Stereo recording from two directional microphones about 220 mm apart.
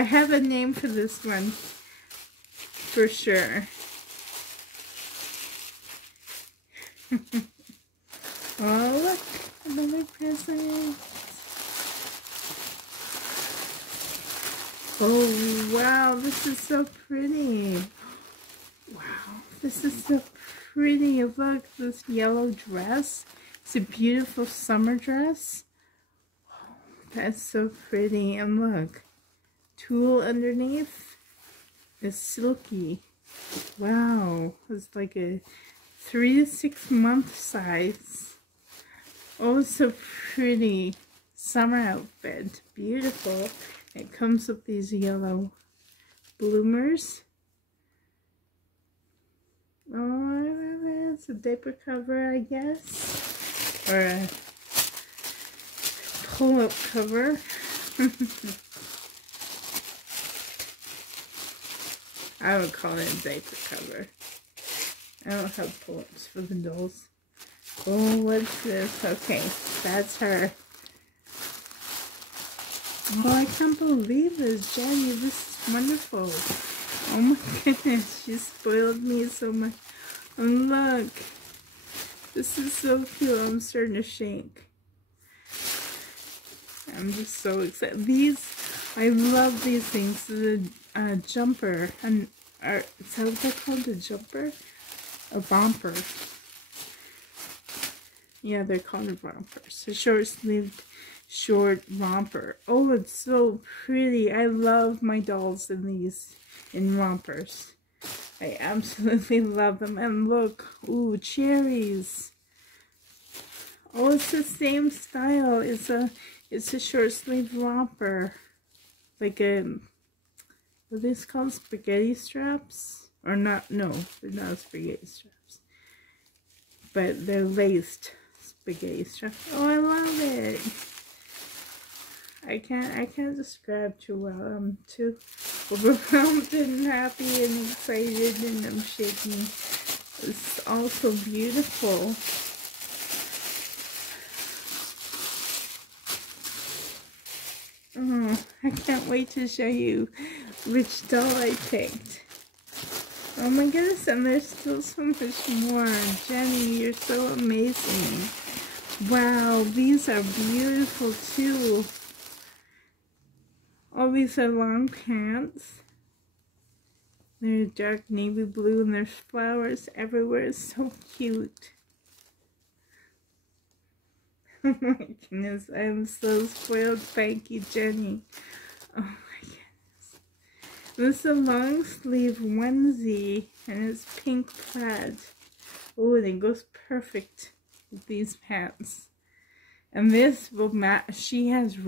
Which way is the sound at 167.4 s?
50° left (ahead or behind).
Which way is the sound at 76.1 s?
45° left (ahead or behind).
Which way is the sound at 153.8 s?
50° left (ahead or behind).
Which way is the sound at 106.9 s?
50° left (ahead or behind).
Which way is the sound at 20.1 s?
30° left (ahead or behind).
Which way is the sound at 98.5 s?
50° left (ahead or behind).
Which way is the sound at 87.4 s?
50° left (ahead or behind).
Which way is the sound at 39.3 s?
50° left (ahead or behind).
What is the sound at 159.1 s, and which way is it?
Speech, 50° left (ahead or behind).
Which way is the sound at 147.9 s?
50° left (ahead or behind).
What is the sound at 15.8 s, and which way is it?
Speech, 50° left (ahead or behind).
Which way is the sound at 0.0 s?
50° left (ahead or behind).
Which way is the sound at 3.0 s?
50° left (ahead or behind).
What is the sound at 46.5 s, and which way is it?
Speech, 50° left (ahead or behind).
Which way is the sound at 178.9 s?
50° left (ahead or behind).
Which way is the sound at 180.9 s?
50° left (ahead or behind).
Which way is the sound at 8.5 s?
45° left (ahead or behind).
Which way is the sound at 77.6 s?
50° left (ahead or behind).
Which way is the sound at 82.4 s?
50° left (ahead or behind).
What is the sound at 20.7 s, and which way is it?
Speech, 50° left (ahead or behind).